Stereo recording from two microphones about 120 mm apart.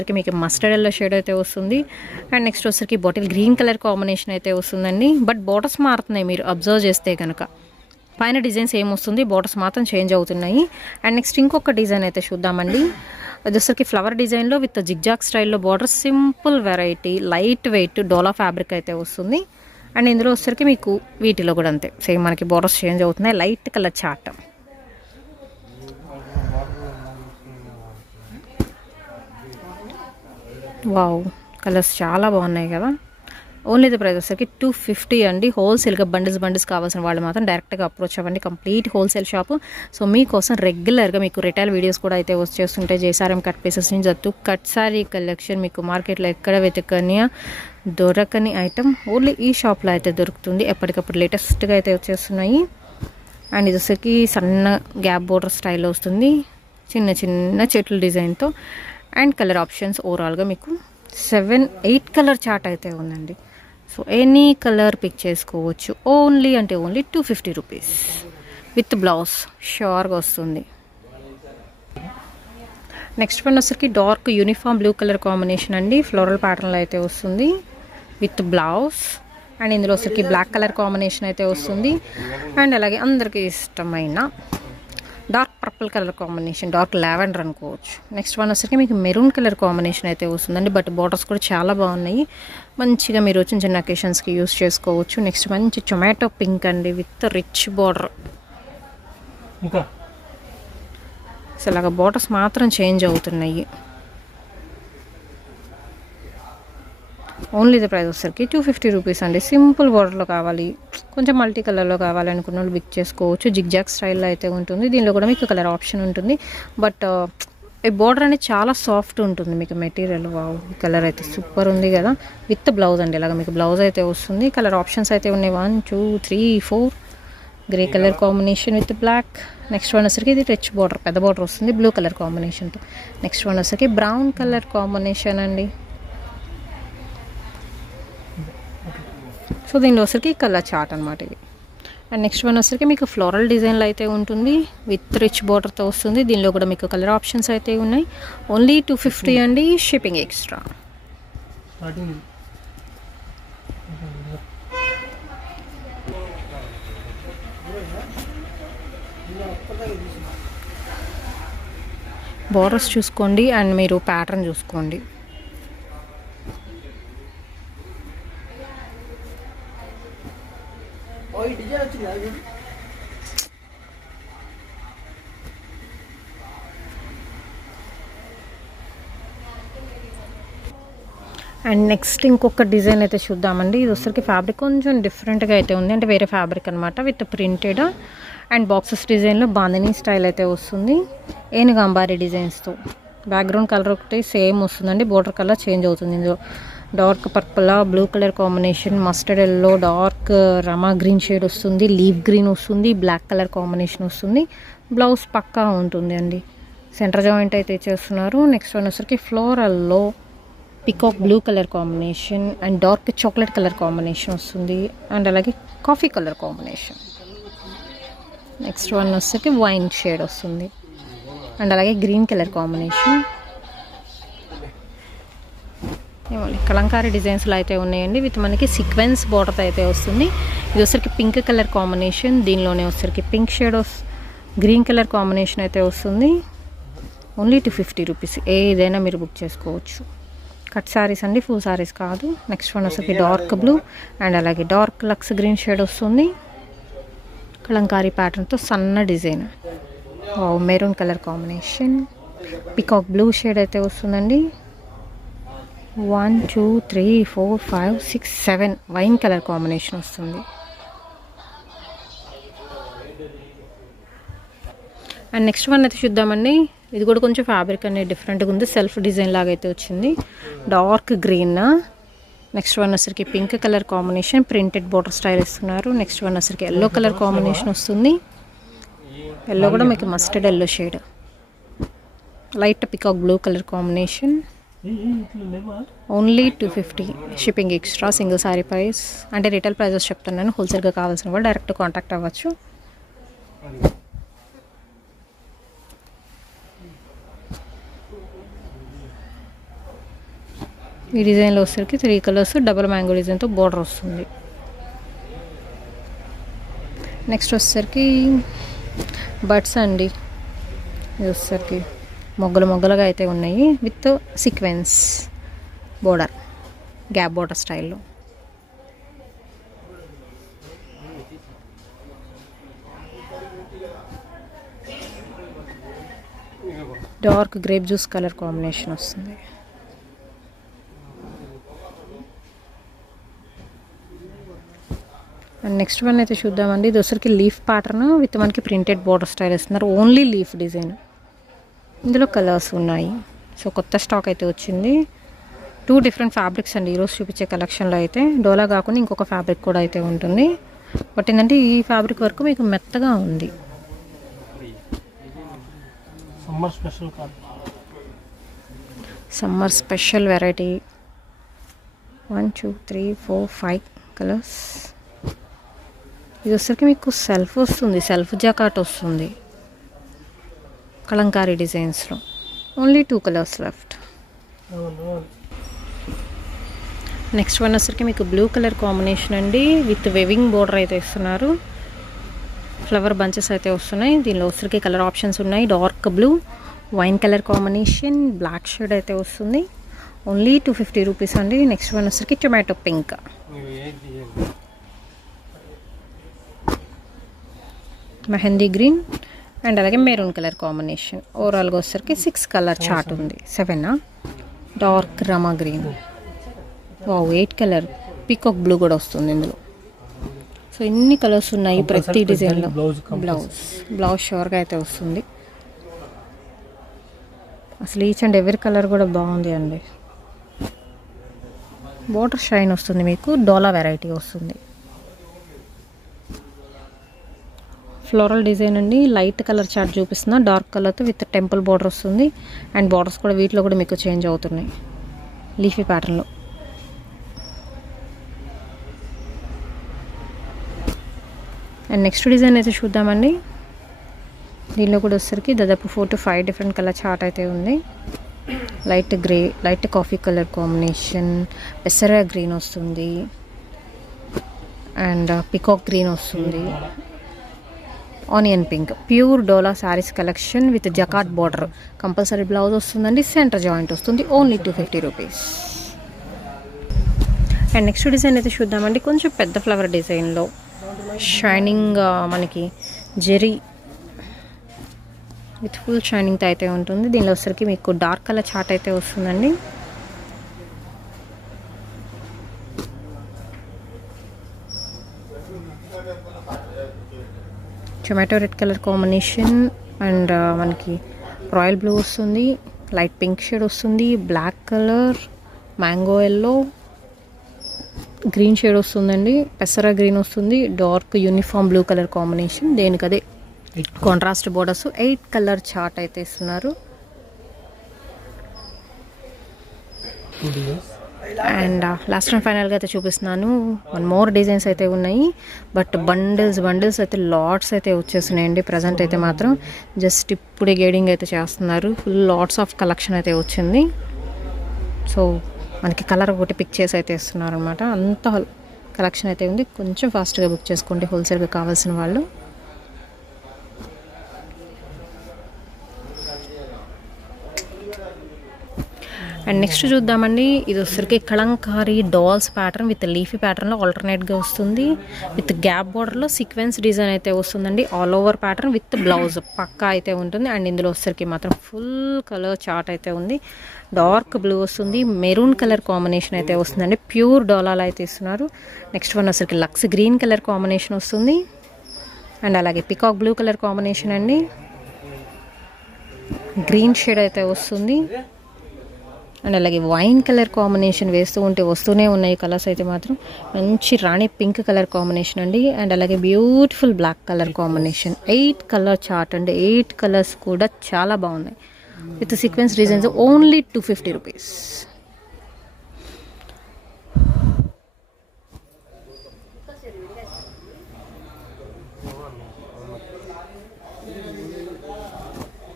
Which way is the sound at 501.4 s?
25° right (ahead or behind).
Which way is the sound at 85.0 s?
25° right (ahead or behind).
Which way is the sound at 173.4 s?
25° right (ahead or behind).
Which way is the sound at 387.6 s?
30° right (ahead or behind).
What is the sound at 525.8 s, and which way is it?
A woman's voice, 20° right (ahead or behind).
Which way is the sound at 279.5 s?
20° right (ahead or behind).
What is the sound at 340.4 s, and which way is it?
Speech, 35° right (ahead or behind).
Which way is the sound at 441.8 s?
30° right (ahead or behind).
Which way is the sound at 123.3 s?
10° right (ahead or behind).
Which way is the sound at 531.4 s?
25° right (ahead or behind).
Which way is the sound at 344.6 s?
20° right (ahead or behind).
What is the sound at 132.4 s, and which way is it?
Speech, 35° right (ahead or behind).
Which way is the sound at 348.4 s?
25° right (ahead or behind).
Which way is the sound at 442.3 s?
20° right (ahead or behind).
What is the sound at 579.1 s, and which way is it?
Speech, 25° right (ahead or behind).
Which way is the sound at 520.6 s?
10° right (ahead or behind).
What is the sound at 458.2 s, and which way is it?
Speech, 30° right (ahead or behind).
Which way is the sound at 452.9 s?
45° right (ahead or behind).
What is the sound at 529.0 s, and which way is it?
Speech, 30° right (ahead or behind).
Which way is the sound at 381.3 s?
10° right (ahead or behind).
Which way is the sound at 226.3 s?
5° left (ahead or behind).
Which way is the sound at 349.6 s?
10° right (ahead or behind).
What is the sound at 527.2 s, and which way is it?
Speech, 35° right (ahead or behind).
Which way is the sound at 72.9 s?
20° right (ahead or behind).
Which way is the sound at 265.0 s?
Centre (ahead or behind).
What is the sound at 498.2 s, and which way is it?
A woman's voice, 40° right (ahead or behind).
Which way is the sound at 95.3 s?
35° right (ahead or behind).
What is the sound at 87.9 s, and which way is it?
A woman's voice, 35° right (ahead or behind).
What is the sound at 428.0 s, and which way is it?
A woman's voice, 50° right (ahead or behind).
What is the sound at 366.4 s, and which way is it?
Speech, 25° right (ahead or behind).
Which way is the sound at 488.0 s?
30° right (ahead or behind).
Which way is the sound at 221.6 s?
30° right (ahead or behind).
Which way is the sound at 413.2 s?
35° right (ahead or behind).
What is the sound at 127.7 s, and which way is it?
Speech, 35° right (ahead or behind).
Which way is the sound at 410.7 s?
50° right (ahead or behind).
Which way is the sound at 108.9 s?
25° right (ahead or behind).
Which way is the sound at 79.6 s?
30° right (ahead or behind).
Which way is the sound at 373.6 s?
15° right (ahead or behind).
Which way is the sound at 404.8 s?
45° right (ahead or behind).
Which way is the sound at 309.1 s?
35° right (ahead or behind).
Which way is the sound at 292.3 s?
35° right (ahead or behind).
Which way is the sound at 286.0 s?
10° right (ahead or behind).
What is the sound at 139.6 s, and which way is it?
Speech, 15° right (ahead or behind).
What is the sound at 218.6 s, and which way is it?
A woman's voice, 55° right (ahead or behind).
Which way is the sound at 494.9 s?
40° right (ahead or behind).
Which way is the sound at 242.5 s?
25° right (ahead or behind).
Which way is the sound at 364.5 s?
25° right (ahead or behind).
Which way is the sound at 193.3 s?
35° right (ahead or behind).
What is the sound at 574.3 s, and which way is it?
Speech, 30° right (ahead or behind).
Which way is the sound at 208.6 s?
35° right (ahead or behind).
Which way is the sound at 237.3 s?
20° right (ahead or behind).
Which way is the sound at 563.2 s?
15° right (ahead or behind).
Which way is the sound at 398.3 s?
35° right (ahead or behind).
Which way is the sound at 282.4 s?
10° right (ahead or behind).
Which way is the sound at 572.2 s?
45° right (ahead or behind).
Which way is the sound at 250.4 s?
20° right (ahead or behind).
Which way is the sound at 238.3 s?
10° right (ahead or behind).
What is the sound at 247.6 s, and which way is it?
A woman's voice, centre (ahead or behind).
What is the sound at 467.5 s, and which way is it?
A woman's voice, 15° right (ahead or behind).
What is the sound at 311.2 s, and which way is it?
Speech, 35° right (ahead or behind).